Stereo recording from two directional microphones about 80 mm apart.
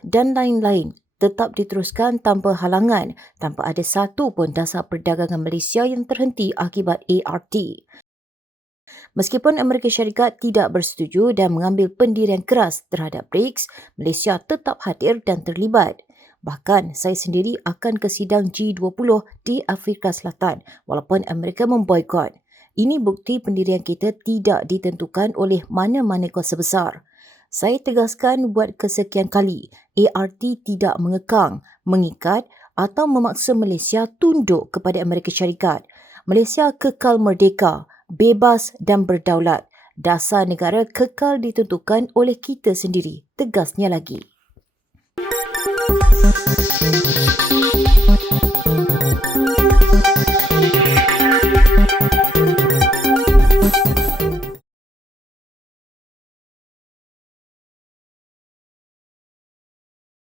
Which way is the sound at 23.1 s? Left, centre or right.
Right.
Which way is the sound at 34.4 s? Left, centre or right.
Right.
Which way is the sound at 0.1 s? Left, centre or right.
Right.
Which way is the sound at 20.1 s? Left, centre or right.
Right.